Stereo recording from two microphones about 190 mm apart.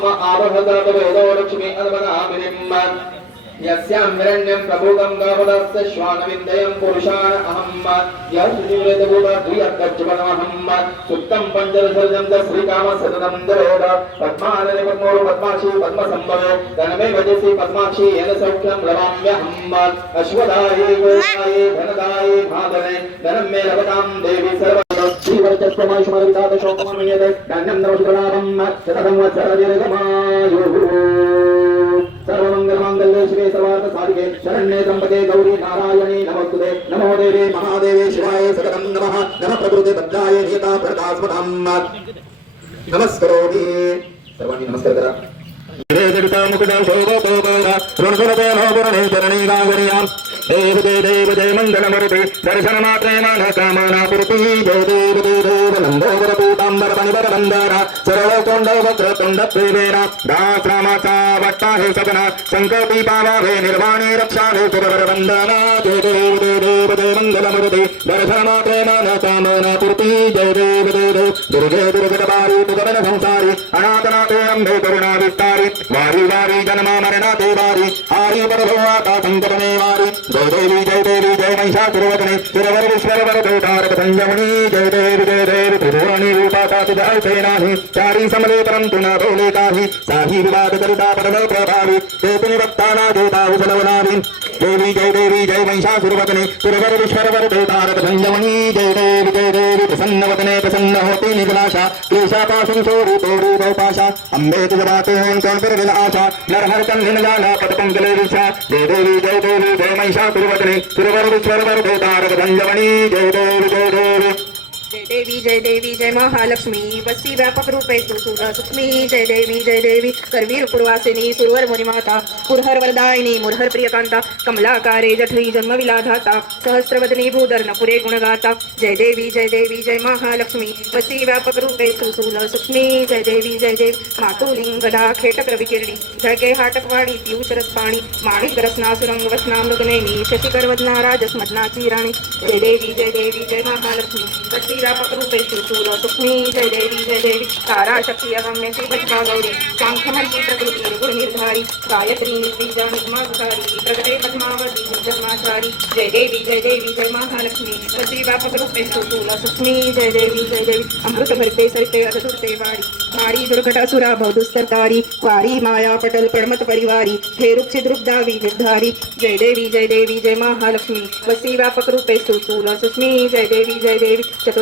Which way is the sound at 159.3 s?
30° right (ahead or behind).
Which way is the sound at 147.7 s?
10° right (ahead or behind).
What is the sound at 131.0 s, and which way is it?
Music, 50° right (ahead or behind).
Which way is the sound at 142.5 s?
30° right (ahead or behind).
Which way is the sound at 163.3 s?
40° right (ahead or behind).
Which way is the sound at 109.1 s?
45° right (ahead or behind).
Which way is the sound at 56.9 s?
35° right (ahead or behind).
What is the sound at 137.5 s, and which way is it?
Speech, 45° right (ahead or behind).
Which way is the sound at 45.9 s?
40° right (ahead or behind).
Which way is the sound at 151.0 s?
25° right (ahead or behind).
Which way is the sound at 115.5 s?
50° right (ahead or behind).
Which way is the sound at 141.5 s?
25° right (ahead or behind).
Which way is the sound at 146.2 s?
25° right (ahead or behind).